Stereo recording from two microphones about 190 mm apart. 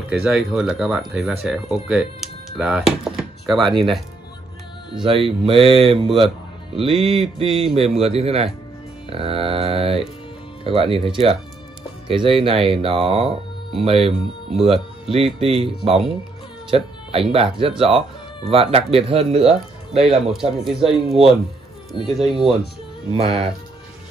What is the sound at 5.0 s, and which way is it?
Music, 30° right (ahead or behind).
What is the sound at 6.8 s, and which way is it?
Music, 30° right (ahead or behind).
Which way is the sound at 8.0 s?
30° right (ahead or behind).